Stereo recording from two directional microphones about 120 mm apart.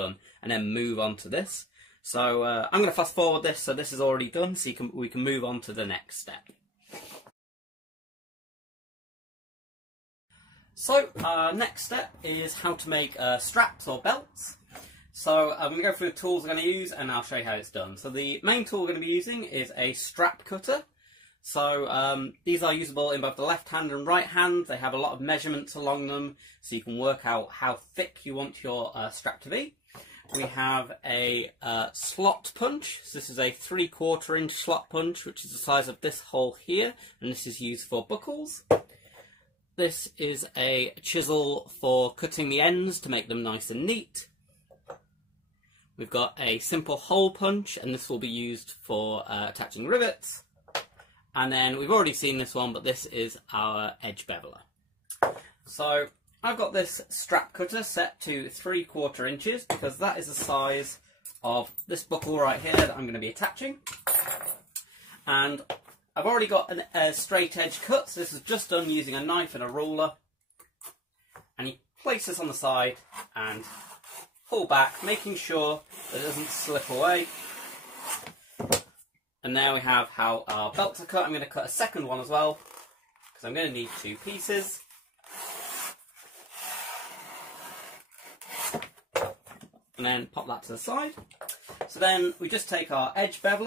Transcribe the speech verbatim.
done, and then move on to this. So uh, I'm going to fast forward this, so this is already done, so you can, we can move on to the next step. So uh, next step is how to make uh, straps or belts. So I'm going to go through the tools I'm going to use, and I'll show you how it's done. So the main tool we're going to be using is a strap cutter. So um, these are usable in both the left hand and right hand. They have a lot of measurements along them, so you can work out how thick you want your uh, strap to be. We have a uh, slot punch. So this is a three quarter inch slot punch, which is the size of this hole here, and this is used for buckles. This is a chisel for cutting the ends to make them nice and neat. We've got a simple hole punch, and this will be used for uh, attaching rivets. And then we've already seen this one, but this is our edge beveler. So I've got this strap cutter set to three quarter inches because that is the size of this buckle right here that I'm going to be attaching. And I've already got an, a straight edge cut, so this is just done using a knife and a ruler. And you place this on the side and pull back, making sure that it doesn't slip away. And now we have how our belts are cut. I'm going to cut a second one as well, because I'm going to need two pieces. And then pop that to the side. So then we just take our edge beveler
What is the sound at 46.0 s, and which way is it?
Speech, 55° left (ahead or behind).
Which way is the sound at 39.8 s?
40° left (ahead or behind).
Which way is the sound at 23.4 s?
35° left (ahead or behind).